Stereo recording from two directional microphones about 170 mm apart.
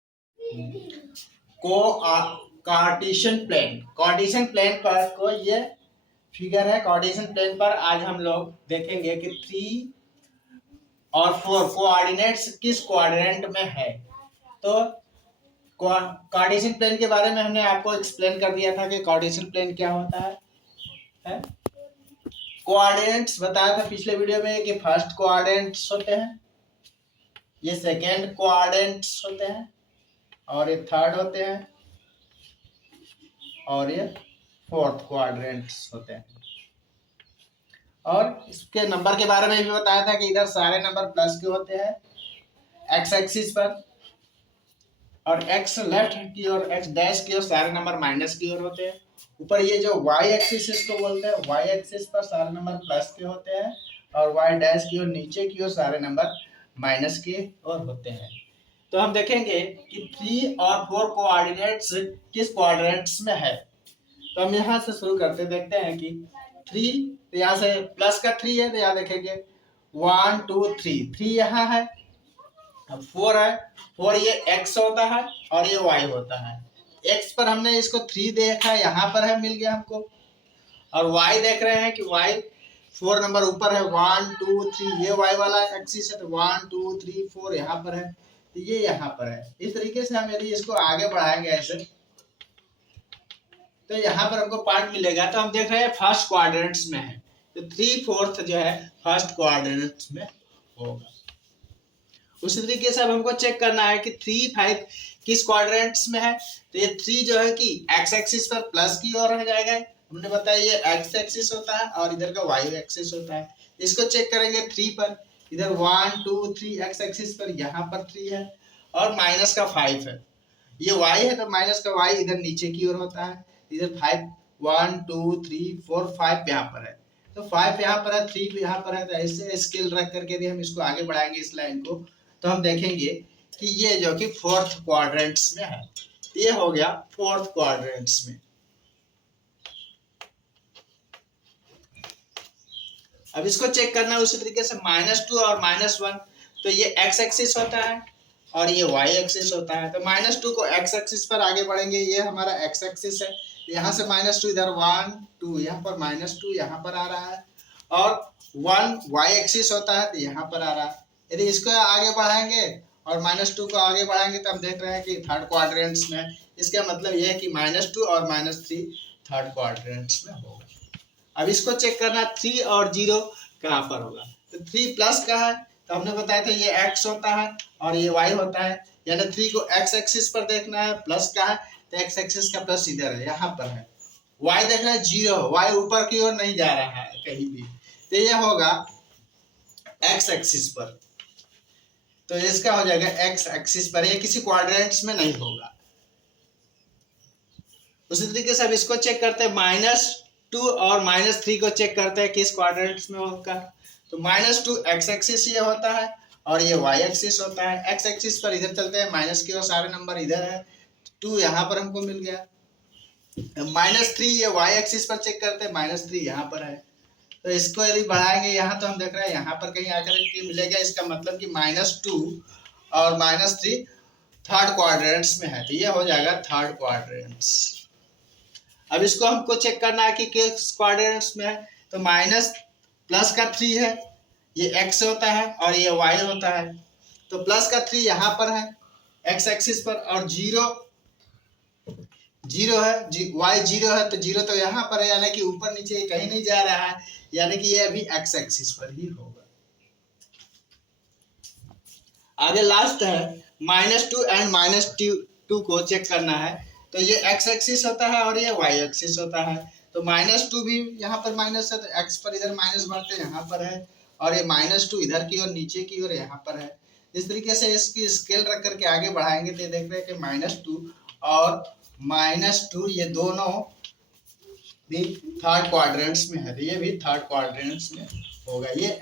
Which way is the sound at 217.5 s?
15° left (ahead or behind).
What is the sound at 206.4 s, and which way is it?
Speech, 20° left (ahead or behind).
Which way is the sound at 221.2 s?
20° left (ahead or behind).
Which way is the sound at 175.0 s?
25° left (ahead or behind).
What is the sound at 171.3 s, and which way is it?
A man's voice, 25° left (ahead or behind).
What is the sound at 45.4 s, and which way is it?
Speech, 30° left (ahead or behind).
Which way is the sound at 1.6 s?
35° left (ahead or behind).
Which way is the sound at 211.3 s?
15° left (ahead or behind).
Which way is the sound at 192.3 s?
20° left (ahead or behind).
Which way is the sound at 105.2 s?
25° left (ahead or behind).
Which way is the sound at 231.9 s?
20° left (ahead or behind).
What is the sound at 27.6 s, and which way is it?
Speech, 35° left (ahead or behind).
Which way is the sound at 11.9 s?
35° left (ahead or behind).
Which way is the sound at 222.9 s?
15° left (ahead or behind).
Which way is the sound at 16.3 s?
30° left (ahead or behind).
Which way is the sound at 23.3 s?
25° left (ahead or behind).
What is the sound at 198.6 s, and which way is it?
Speech, 15° left (ahead or behind).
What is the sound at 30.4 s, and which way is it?
Speech, 25° left (ahead or behind).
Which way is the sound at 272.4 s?
15° left (ahead or behind).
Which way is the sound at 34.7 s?
20° left (ahead or behind).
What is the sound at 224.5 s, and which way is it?
A man's voice, 15° left (ahead or behind).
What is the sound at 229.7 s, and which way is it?
Speech, 20° left (ahead or behind).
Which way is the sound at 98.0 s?
25° left (ahead or behind).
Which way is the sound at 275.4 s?
20° left (ahead or behind).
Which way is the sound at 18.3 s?
45° left (ahead or behind).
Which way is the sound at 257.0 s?
25° left (ahead or behind).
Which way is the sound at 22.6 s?
25° left (ahead or behind).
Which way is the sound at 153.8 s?
20° left (ahead or behind).